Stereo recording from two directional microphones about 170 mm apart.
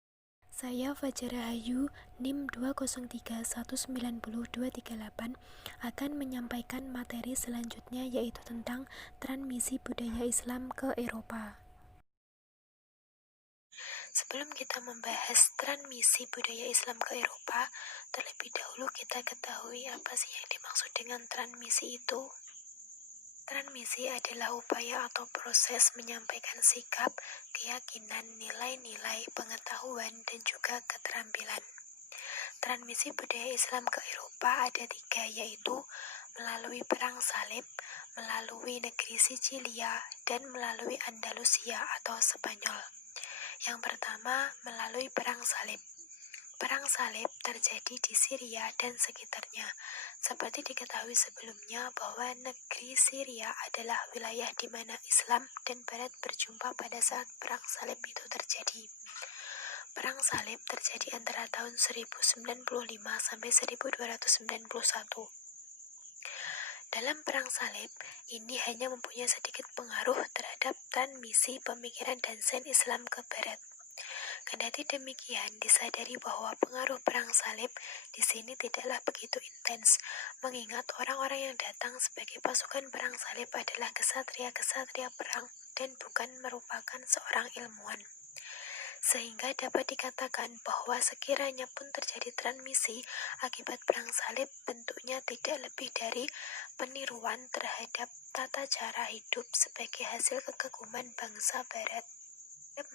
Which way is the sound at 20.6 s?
15° left (ahead or behind).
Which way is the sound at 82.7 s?
15° left (ahead or behind).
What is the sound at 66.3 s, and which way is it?
A woman's voice, 15° left (ahead or behind).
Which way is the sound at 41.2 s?
15° left (ahead or behind).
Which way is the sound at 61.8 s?
15° left (ahead or behind).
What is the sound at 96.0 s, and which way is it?
Speech, 15° left (ahead or behind).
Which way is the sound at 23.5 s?
15° left (ahead or behind).